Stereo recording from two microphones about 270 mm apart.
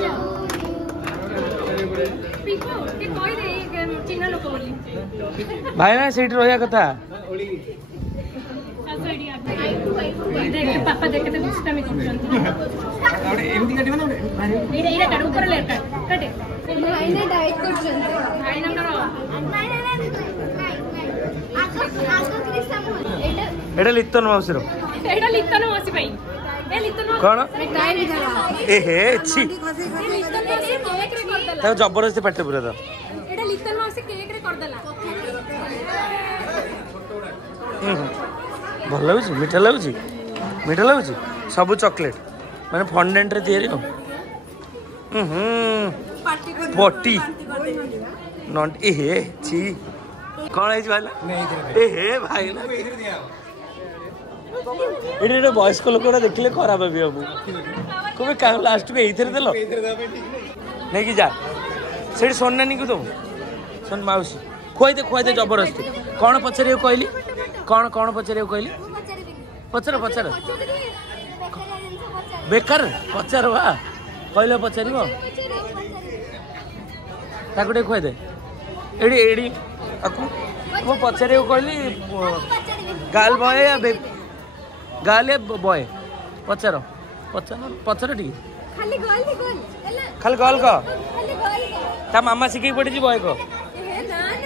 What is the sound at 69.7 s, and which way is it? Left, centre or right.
Speech, centre.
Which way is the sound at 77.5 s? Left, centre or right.
Centre.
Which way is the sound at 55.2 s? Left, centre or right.
Centre.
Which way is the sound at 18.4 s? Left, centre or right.
Centre.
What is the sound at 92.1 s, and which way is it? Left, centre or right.
A man's voice, centre.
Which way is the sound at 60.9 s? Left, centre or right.
Centre.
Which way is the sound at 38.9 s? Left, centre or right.
Centre.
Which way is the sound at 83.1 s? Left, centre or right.
Centre.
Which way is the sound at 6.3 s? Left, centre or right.
Centre.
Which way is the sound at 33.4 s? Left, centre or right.
Centre.